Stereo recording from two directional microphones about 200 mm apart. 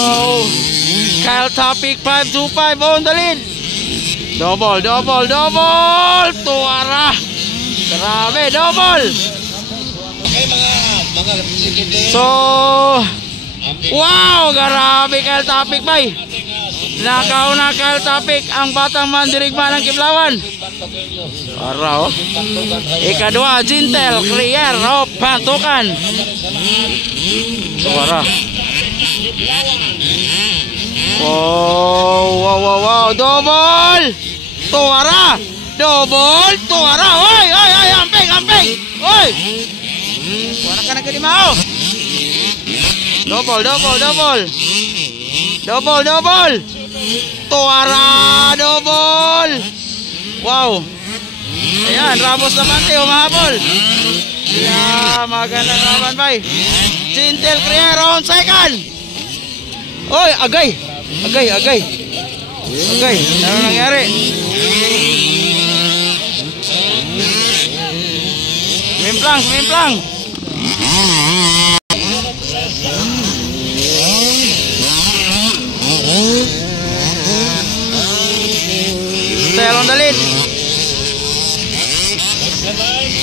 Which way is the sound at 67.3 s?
45° left (ahead or behind).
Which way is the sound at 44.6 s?
40° right (ahead or behind).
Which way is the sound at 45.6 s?
5° left (ahead or behind).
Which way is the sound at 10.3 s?
55° right (ahead or behind).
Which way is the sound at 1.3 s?
Centre (ahead or behind).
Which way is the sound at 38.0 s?
5° right (ahead or behind).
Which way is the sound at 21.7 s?
Centre (ahead or behind).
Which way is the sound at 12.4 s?
Centre (ahead or behind).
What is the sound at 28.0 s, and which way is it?
Speech, centre (ahead or behind).